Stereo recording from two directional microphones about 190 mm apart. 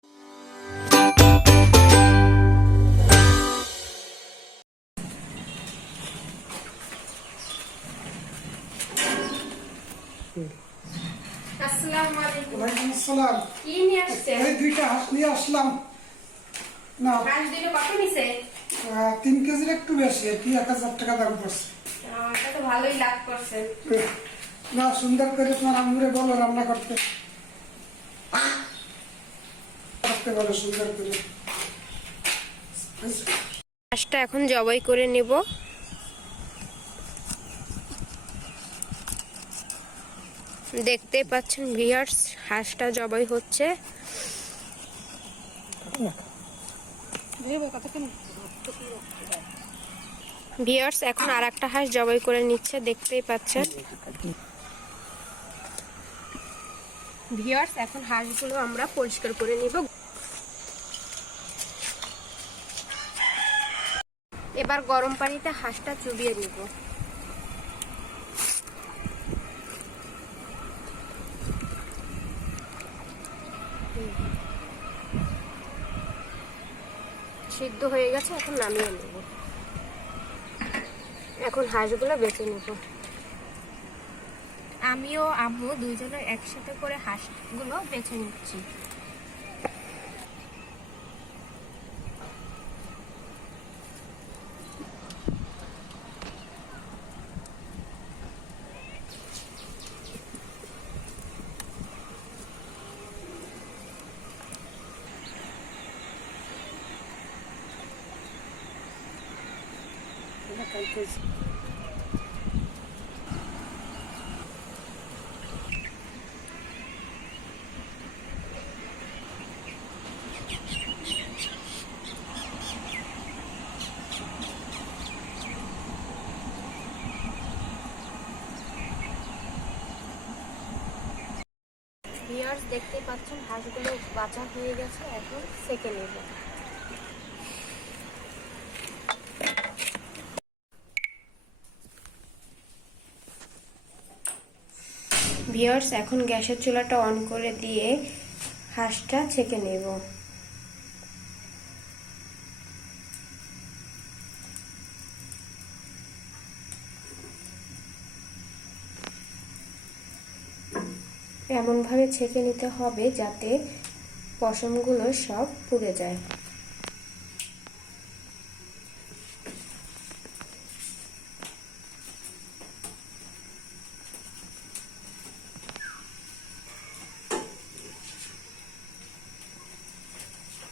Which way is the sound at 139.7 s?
55° left (ahead or behind).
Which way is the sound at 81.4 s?
Centre (ahead or behind).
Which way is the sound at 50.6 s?
Centre (ahead or behind).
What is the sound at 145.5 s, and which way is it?
A woman's voice, 10° left (ahead or behind).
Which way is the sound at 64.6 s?
Centre (ahead or behind).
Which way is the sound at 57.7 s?
10° left (ahead or behind).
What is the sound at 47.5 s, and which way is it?
Speech, 30° right (ahead or behind).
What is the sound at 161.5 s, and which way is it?
A woman's voice, 15° left (ahead or behind).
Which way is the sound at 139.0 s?
35° left (ahead or behind).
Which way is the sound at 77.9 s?
Centre (ahead or behind).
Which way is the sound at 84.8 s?
15° left (ahead or behind).